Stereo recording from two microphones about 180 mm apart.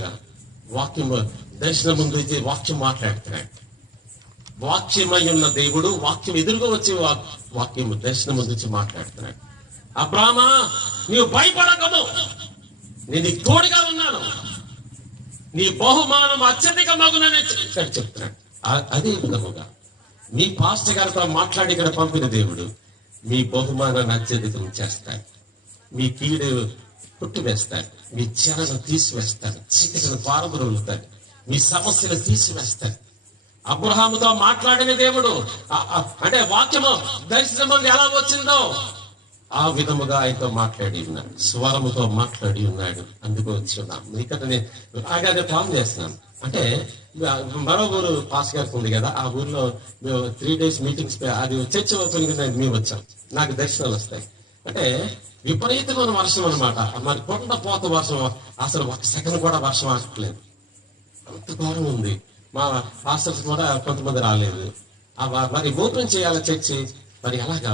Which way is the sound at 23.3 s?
25° right (ahead or behind).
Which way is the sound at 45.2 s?
25° right (ahead or behind).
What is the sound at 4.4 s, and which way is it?
A man's voice, 25° right (ahead or behind).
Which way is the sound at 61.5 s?
25° right (ahead or behind).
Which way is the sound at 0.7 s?
25° right (ahead or behind).